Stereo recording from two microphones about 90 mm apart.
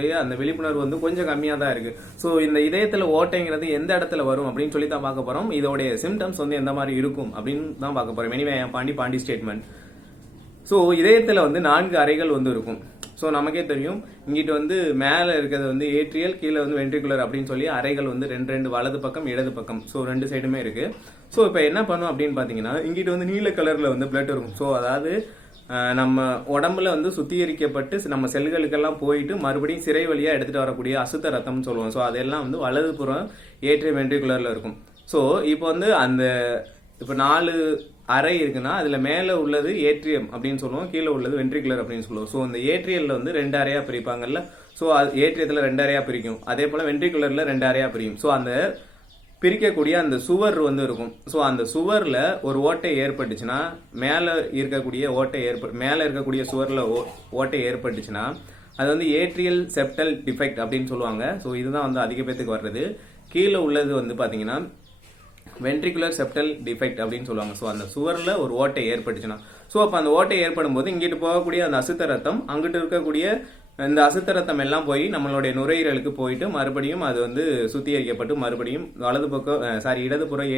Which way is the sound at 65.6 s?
20° right (ahead or behind).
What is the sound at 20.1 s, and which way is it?
Speech, 20° right (ahead or behind).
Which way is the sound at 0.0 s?
15° right (ahead or behind).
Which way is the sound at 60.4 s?
15° right (ahead or behind).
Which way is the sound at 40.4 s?
15° right (ahead or behind).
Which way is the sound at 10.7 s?
20° right (ahead or behind).